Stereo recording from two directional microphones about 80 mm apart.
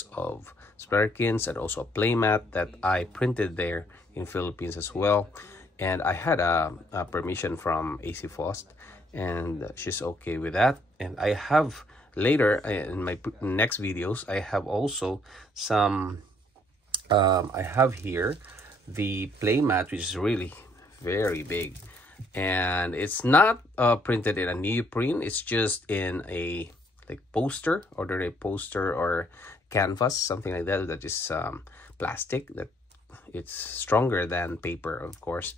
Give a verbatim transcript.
of Spreadkins and also a playmat that I printed there in Philippines as well. And I had a, a permission from A C Faust, and she's okay with that. And I have later in my next videos, I have also some um I have here the playmat, which is really very big, and it's not uh printed in a neoprene, it's just in a like poster, or a poster or canvas, something like that, that is um plastic, that it's stronger than paper, of course.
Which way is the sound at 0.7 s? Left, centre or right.
Left.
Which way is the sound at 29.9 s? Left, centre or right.
Left.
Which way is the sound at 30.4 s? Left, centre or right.
Left.